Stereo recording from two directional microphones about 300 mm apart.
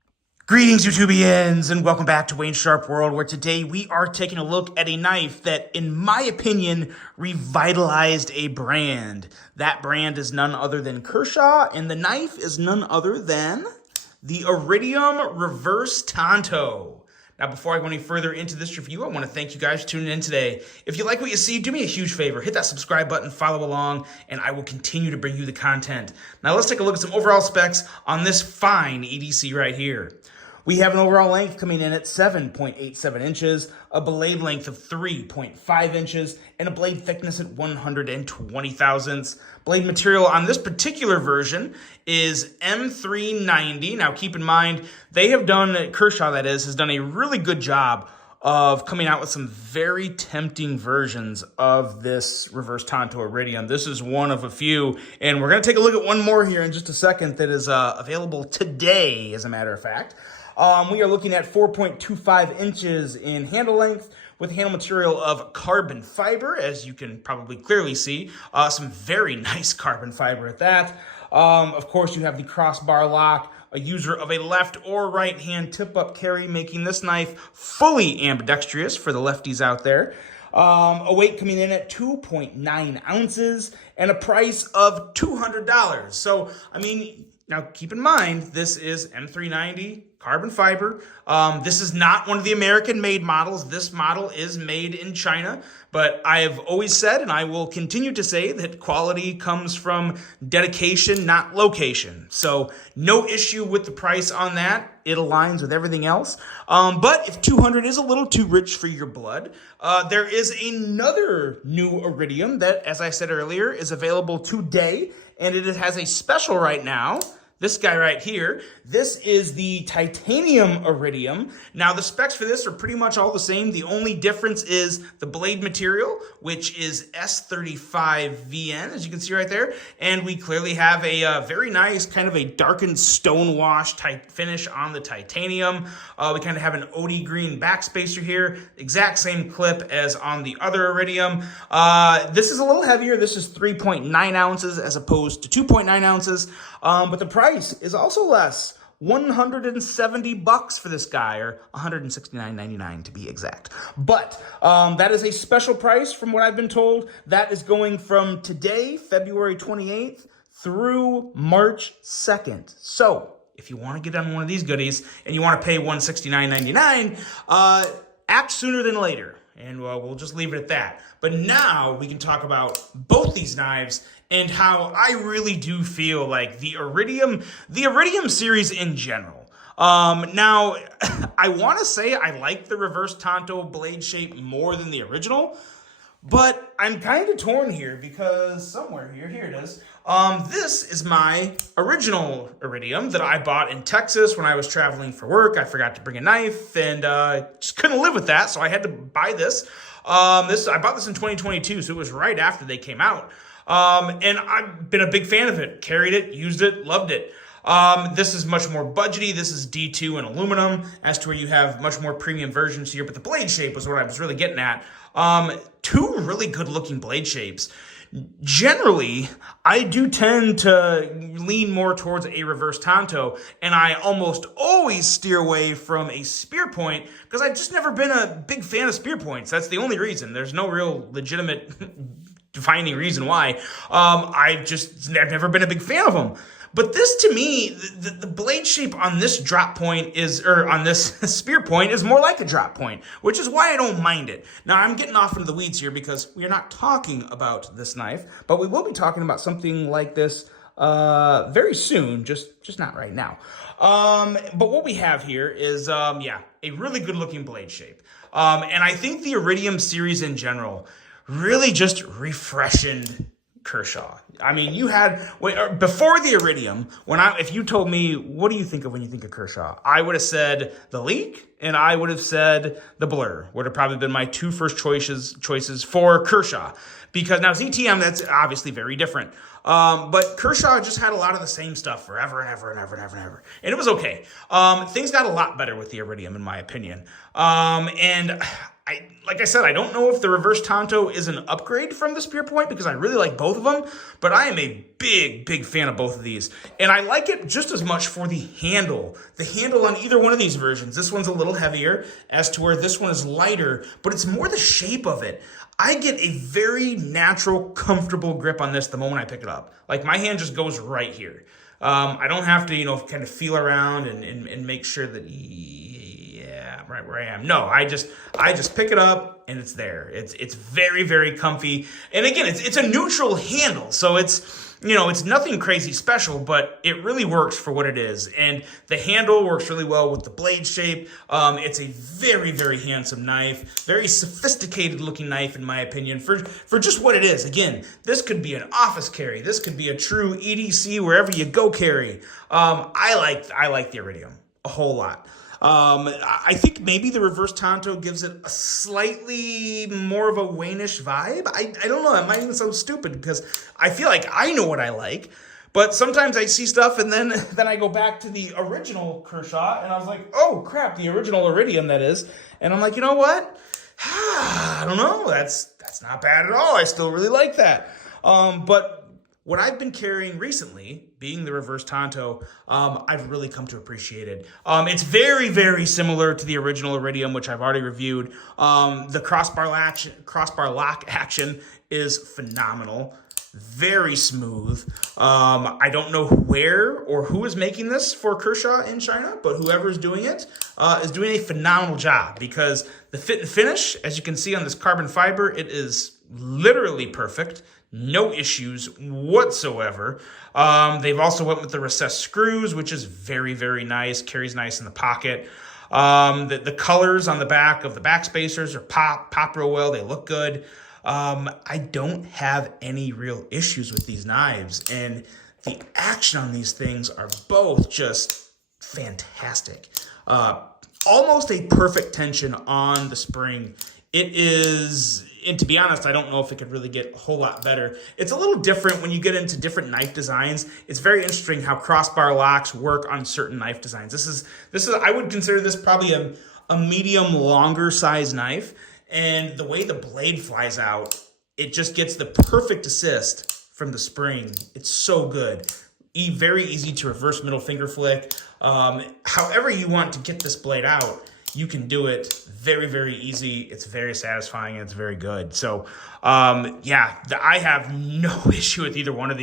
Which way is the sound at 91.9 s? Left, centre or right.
Centre.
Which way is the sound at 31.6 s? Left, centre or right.
Centre.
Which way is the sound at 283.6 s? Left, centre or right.
Centre.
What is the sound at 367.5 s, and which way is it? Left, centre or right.
A man's voice, left.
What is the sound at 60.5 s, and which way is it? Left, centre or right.
A man's voice, centre.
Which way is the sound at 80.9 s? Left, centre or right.
Left.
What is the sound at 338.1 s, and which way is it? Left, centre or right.
Speech, centre.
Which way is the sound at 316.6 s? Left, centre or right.
Centre.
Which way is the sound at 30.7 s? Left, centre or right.
Left.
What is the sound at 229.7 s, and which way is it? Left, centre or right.
A man's voice, centre.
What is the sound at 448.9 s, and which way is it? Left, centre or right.
Speech, centre.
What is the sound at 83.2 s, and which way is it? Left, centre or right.
Speech, left.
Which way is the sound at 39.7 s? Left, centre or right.
Centre.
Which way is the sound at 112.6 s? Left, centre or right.
Centre.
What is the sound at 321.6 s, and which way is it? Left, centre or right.
Speech, centre.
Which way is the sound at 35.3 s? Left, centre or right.
Centre.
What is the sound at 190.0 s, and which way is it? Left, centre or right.
Speech, centre.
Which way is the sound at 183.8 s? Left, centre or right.
Centre.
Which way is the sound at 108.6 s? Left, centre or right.
Centre.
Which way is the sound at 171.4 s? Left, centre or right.
Centre.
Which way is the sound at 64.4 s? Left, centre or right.
Centre.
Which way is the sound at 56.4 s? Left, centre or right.
Centre.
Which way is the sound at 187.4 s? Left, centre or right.
Centre.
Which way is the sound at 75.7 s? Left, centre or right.
Centre.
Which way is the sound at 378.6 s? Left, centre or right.
Centre.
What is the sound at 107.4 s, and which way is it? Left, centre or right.
Speech, centre.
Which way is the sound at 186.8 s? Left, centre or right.
Centre.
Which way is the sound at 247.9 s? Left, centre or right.
Centre.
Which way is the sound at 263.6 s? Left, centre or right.
Centre.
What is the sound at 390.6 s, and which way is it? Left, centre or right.
A man's voice, centre.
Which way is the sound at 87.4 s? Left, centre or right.
Centre.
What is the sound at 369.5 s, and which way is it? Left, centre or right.
Speech, centre.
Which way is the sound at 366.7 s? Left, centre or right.
Centre.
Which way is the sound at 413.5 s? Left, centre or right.
Centre.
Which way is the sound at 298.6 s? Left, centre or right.
Centre.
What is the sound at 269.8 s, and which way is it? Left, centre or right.
A man's voice, centre.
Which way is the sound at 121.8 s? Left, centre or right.
Centre.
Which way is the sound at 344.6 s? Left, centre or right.
Centre.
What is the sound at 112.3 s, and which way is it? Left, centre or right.
Speech, left.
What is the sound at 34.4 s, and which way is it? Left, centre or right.
Speech, centre.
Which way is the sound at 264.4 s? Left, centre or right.
Centre.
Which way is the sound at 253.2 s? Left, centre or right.
Centre.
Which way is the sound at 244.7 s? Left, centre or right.
Centre.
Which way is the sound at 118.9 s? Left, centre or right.
Centre.